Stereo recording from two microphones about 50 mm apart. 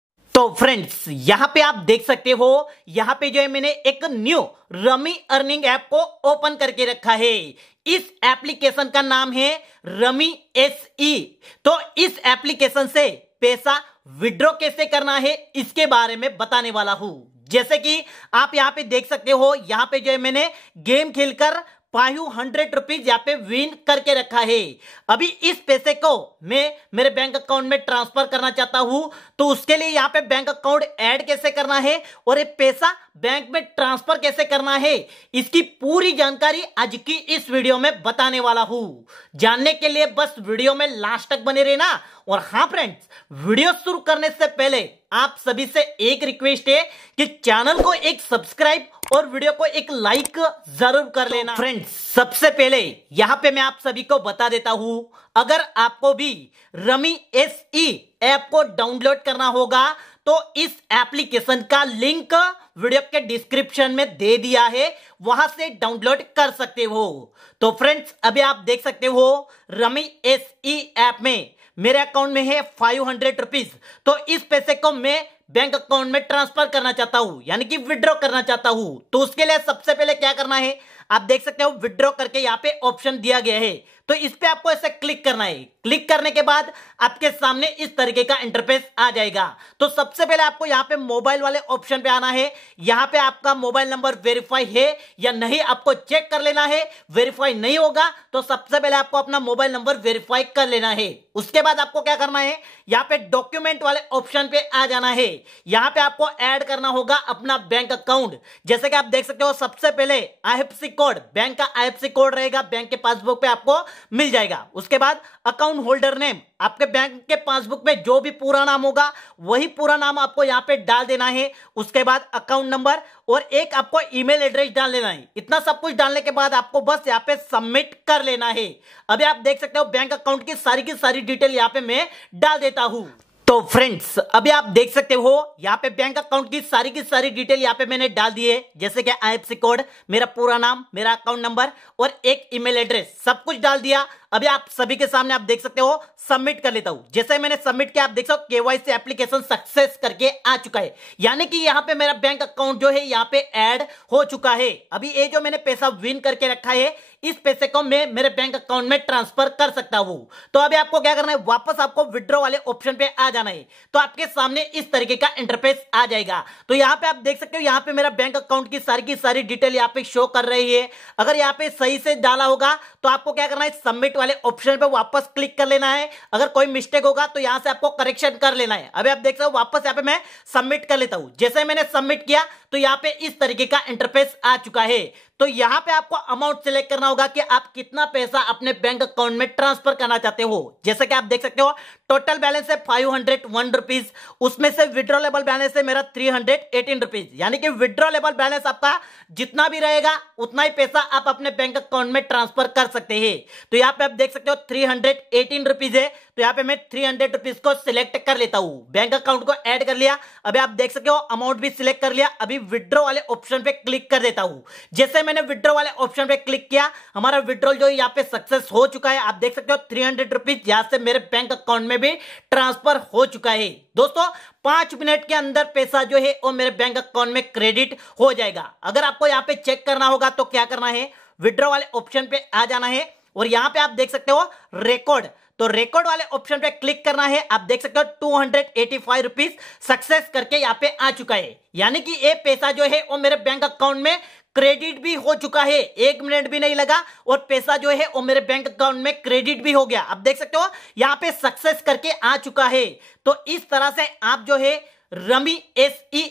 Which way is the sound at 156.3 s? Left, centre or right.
Left.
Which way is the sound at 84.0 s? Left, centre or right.
Left.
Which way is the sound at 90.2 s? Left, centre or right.
Centre.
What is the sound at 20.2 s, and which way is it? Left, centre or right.
A woman's voice, centre.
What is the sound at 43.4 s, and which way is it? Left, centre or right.
Speech, centre.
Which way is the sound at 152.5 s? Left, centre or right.
Centre.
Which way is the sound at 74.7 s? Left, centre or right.
Centre.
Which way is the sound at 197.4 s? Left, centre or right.
Left.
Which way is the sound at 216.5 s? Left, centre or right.
Centre.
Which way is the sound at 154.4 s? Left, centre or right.
Left.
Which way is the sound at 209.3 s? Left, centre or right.
Centre.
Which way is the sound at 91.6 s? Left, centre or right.
Centre.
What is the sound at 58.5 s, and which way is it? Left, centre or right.
Speech, centre.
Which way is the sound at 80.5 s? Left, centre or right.
Left.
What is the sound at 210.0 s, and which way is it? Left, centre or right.
Speech, centre.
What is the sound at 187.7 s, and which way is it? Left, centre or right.
Speech, centre.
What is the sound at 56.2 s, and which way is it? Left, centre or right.
Speech, centre.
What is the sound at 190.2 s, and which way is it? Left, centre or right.
Speech, left.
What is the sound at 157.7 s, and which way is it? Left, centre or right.
Speech, centre.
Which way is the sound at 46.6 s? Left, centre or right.
Centre.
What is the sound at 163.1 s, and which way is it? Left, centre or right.
A woman's voice, left.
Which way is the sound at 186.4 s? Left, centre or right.
Centre.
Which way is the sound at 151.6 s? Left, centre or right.
Centre.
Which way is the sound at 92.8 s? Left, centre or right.
Left.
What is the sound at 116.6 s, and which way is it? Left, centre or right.
A woman's voice, centre.